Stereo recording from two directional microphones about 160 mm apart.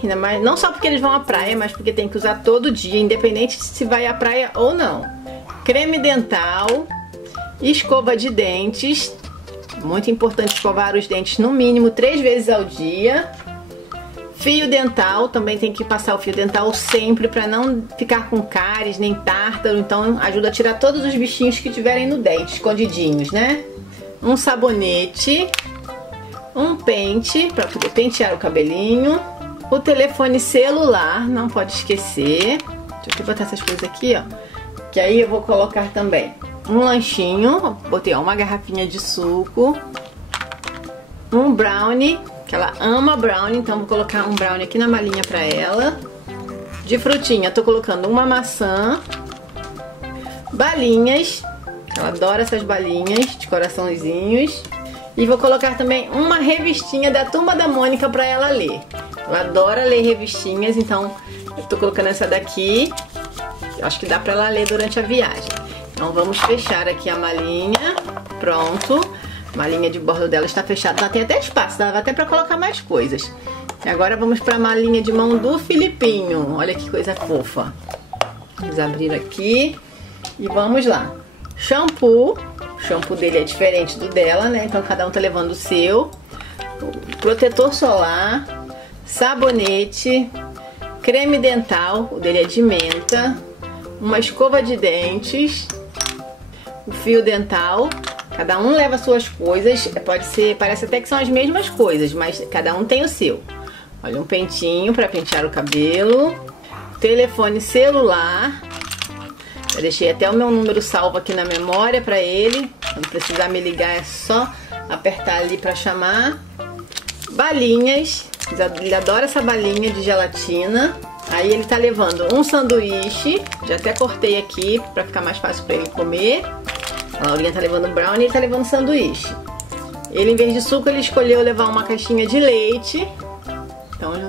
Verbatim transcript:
Ainda mais, não só porque eles vão à praia, mas porque tem que usar todo dia, independente se vai à praia ou não. Creme dental, escova de dentes, muito importante escovar os dentes no mínimo três vezes ao dia. Fio dental, também tem que passar o fio dental sempre para não ficar com cáries nem tártaro, então ajuda a tirar todos os bichinhos que tiverem no dente, escondidinhos, né? Um sabonete, um pente para poder pentear o cabelinho, o telefone celular, não pode esquecer. Deixa eu botar essas coisas aqui, ó, que aí eu vou colocar também um lanchinho, botei ó, uma garrafinha de suco, um brownie, que ela ama brownie, então vou colocar um brownie aqui na malinha pra ela. De frutinha, tô colocando uma maçã, balinhas, ela adora essas balinhas de coraçõezinhos, e vou colocar também uma revistinha da Turma da Mônica pra ela ler. Ela adora ler revistinhas, então eu tô colocando essa daqui, eu acho que dá pra ela ler durante a viagem. Então vamos fechar aqui a malinha, pronto. A malinha de bordo dela está fechada, tem até espaço, dava até pra colocar mais coisas. E agora vamos pra malinha de mão do Filipinho, olha que coisa fofa. Vamos abrir aqui e vamos lá. Shampoo, o shampoo dele é diferente do dela, né? Então cada um tá levando o seu. Protetor solar, sabonete, creme dental, o dele é de menta, uma escova de dentes, o fio dental. Cada um leva suas coisas, pode ser, parece até que são as mesmas coisas, mas cada um tem o seu. Olha, um pentinho para pentear o cabelo, telefone celular. Eu deixei até o meu número salvo aqui na memória para ele, não precisar me ligar, é só apertar ali para chamar. Balinhas, ele adora essa balinha de gelatina. Aí ele tá levando um sanduíche, já até cortei aqui para ficar mais fácil para ele comer. A Laurinha tá levando brownie e ele tá levando sanduíche. Ele, em vez de suco, ele escolheu levar uma caixinha de leite. Então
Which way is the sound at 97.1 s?
25° right (ahead or behind).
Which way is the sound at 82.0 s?
30° right (ahead or behind).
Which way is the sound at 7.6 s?
30° right (ahead or behind).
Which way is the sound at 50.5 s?
25° right (ahead or behind).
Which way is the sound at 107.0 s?
25° right (ahead or behind).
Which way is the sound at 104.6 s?
30° right (ahead or behind).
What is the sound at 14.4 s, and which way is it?
Speech, 25° right (ahead or behind).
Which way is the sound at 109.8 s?
25° right (ahead or behind).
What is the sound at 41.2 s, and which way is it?
Speech, 25° right (ahead or behind).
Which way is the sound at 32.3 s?
Centre (ahead or behind).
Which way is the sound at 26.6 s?
25° right (ahead or behind).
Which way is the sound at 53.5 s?
40° right (ahead or behind).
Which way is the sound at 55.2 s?
25° right (ahead or behind).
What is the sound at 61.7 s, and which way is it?
Speech, 30° right (ahead or behind).